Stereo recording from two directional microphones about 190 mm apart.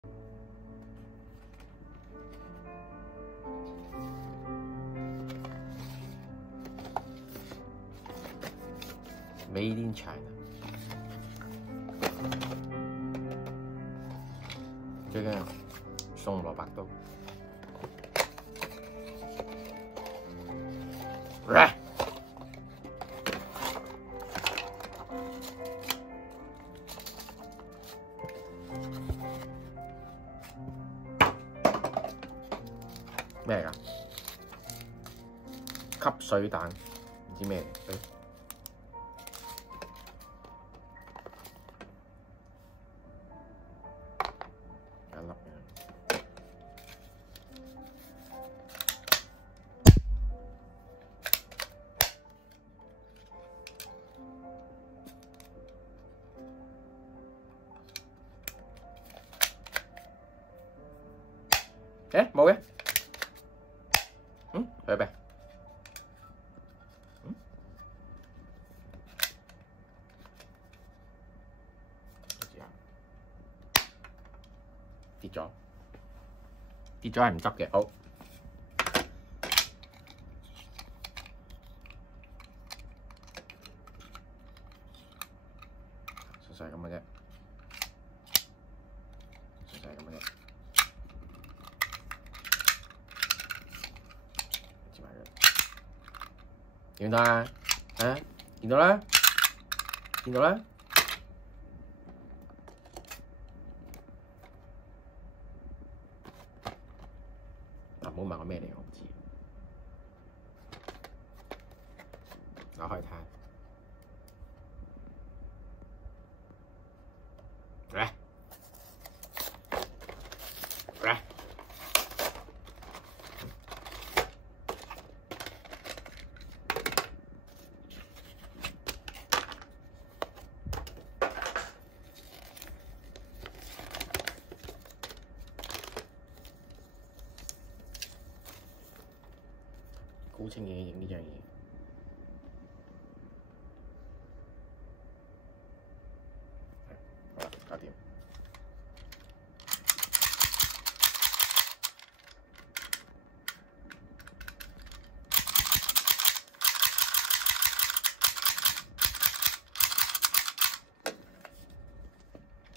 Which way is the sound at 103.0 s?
Centre (ahead or behind).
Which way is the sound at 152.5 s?
5° right (ahead or behind).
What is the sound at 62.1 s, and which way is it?
Camera, 5° right (ahead or behind).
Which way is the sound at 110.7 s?
5° right (ahead or behind).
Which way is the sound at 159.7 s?
5° right (ahead or behind).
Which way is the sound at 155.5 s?
5° right (ahead or behind).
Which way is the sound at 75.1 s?
5° right (ahead or behind).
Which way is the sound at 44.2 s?
5° right (ahead or behind).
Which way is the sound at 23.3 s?
5° right (ahead or behind).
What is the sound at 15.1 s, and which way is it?
Music, centre (ahead or behind).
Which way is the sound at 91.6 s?
5° right (ahead or behind).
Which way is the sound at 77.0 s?
5° right (ahead or behind).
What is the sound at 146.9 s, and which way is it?
Music, centre (ahead or behind).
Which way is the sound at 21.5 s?
Centre (ahead or behind).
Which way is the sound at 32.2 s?
5° right (ahead or behind).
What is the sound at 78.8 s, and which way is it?
Computer keyboard, centre (ahead or behind).